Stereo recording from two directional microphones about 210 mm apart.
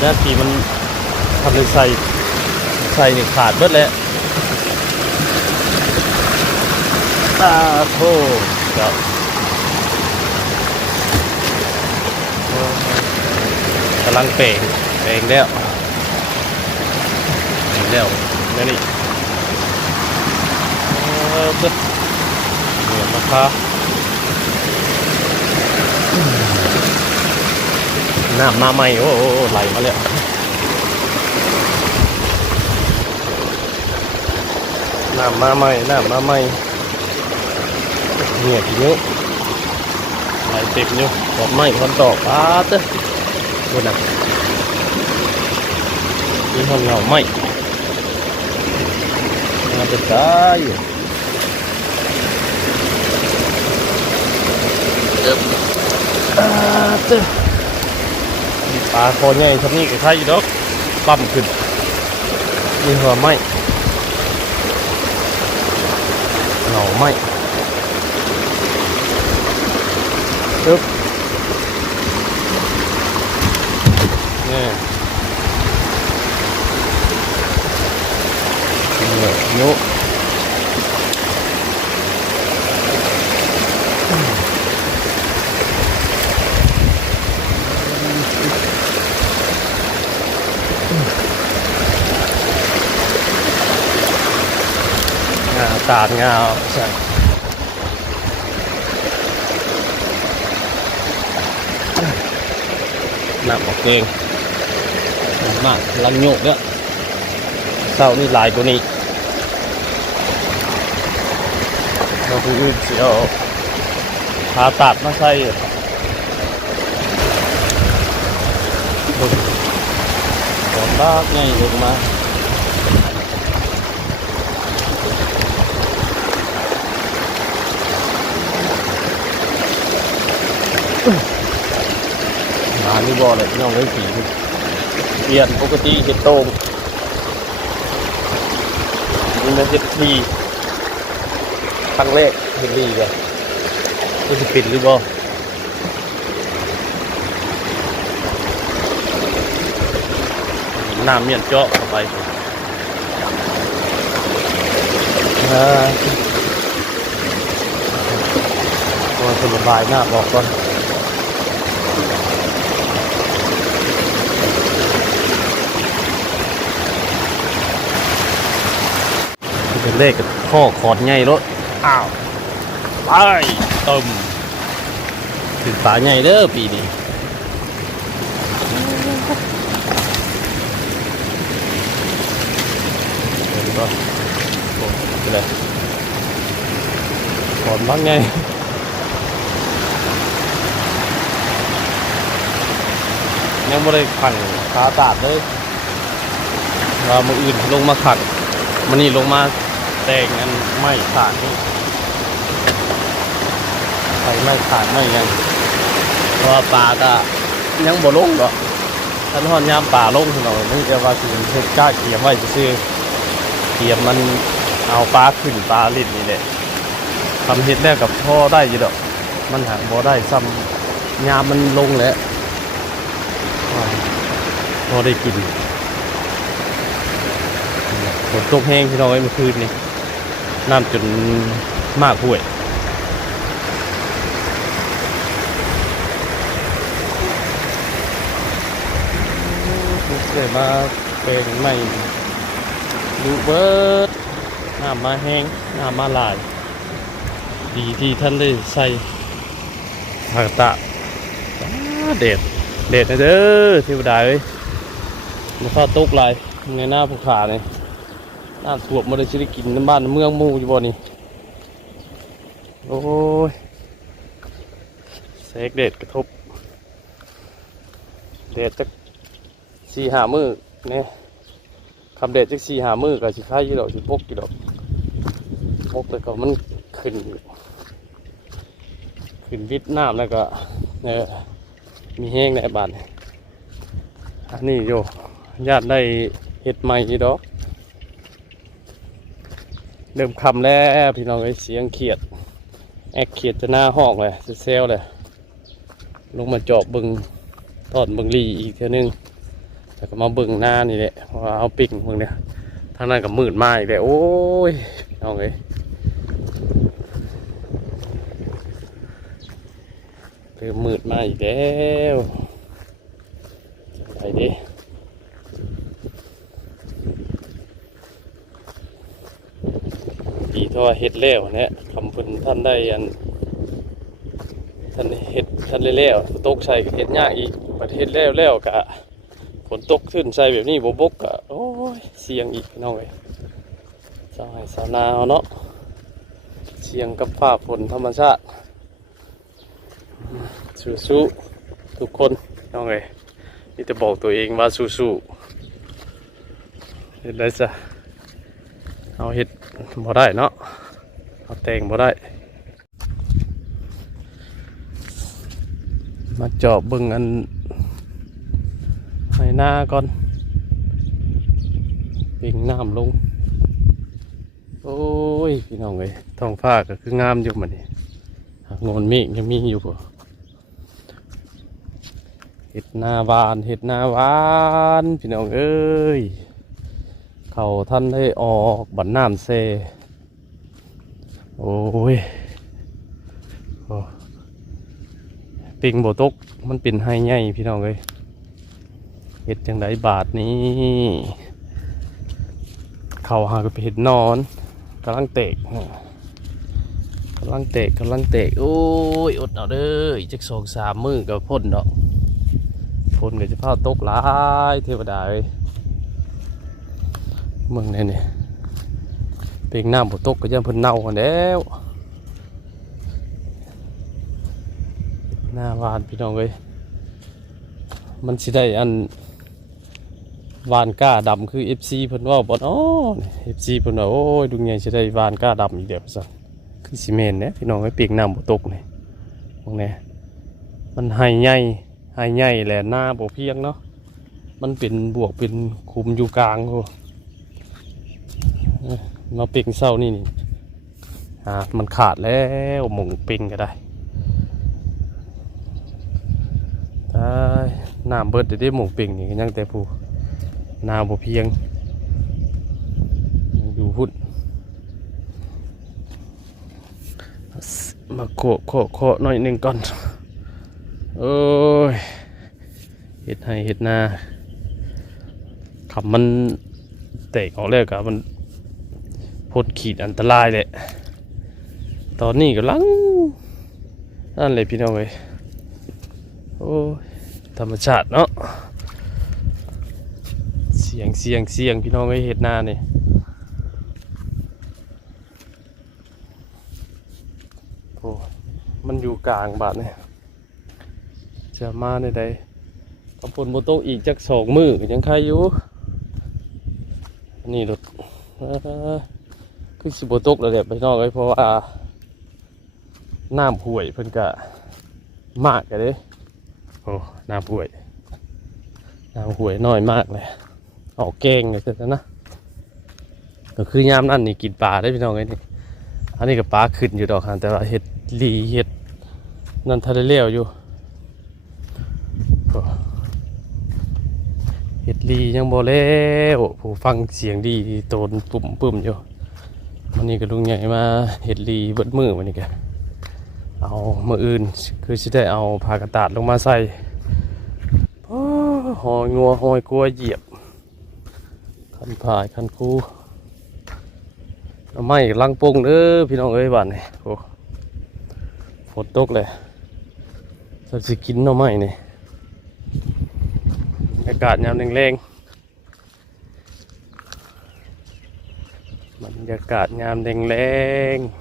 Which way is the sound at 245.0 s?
20° left (ahead or behind).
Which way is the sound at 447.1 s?
10° right (ahead or behind).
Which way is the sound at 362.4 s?
25° right (ahead or behind).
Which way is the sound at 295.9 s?
25° right (ahead or behind).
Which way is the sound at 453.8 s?
20° right (ahead or behind).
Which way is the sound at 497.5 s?
30° right (ahead or behind).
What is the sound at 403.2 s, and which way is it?
Speech, 10° right (ahead or behind).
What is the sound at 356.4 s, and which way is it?
Speech, 15° right (ahead or behind).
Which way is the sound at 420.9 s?
25° right (ahead or behind).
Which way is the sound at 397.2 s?
25° right (ahead or behind).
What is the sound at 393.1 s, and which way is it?
Speech, 15° right (ahead or behind).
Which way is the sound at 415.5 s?
10° right (ahead or behind).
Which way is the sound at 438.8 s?
25° right (ahead or behind).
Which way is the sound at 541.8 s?
15° right (ahead or behind).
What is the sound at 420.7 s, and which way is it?
Speech, 25° right (ahead or behind).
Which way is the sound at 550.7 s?
15° right (ahead or behind).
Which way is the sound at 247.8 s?
30° left (ahead or behind).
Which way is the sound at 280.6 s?
25° right (ahead or behind).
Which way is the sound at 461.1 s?
Centre (ahead or behind).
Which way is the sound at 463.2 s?
Centre (ahead or behind).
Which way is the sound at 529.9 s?
20° right (ahead or behind).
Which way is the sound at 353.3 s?
20° right (ahead or behind).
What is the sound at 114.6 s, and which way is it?
Speech, 5° right (ahead or behind).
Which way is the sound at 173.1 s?
15° left (ahead or behind).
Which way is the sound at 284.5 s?
15° right (ahead or behind).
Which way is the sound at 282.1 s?
20° right (ahead or behind).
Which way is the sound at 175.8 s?
20° right (ahead or behind).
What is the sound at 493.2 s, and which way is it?
Speech, 35° right (ahead or behind).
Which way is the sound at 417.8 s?
25° right (ahead or behind).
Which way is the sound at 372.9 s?
20° right (ahead or behind).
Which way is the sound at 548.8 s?
20° right (ahead or behind).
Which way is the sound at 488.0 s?
20° right (ahead or behind).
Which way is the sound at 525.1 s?
10° right (ahead or behind).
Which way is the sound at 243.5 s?
15° left (ahead or behind).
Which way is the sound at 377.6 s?
20° right (ahead or behind).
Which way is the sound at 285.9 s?
10° right (ahead or behind).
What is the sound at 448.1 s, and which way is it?
Speech, 10° right (ahead or behind).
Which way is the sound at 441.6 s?
15° right (ahead or behind).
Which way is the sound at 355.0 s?
25° right (ahead or behind).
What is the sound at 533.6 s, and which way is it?
Speech, 10° right (ahead or behind).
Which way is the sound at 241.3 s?
20° left (ahead or behind).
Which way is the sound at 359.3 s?
10° right (ahead or behind).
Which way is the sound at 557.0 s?
20° right (ahead or behind).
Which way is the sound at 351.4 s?
5° right (ahead or behind).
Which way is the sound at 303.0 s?
Centre (ahead or behind).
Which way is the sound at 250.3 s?
15° left (ahead or behind).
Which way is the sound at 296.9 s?
25° right (ahead or behind).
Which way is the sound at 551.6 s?
5° left (ahead or behind).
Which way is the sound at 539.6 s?
5° right (ahead or behind).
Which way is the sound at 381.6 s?
10° right (ahead or behind).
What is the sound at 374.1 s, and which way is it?
Speech, 20° right (ahead or behind).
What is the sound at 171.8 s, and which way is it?
Speech, 15° left (ahead or behind).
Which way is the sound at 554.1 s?
5° right (ahead or behind).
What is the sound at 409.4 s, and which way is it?
Speech, 15° right (ahead or behind).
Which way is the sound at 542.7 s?
15° right (ahead or behind).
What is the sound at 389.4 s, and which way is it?
Speech, 10° right (ahead or behind).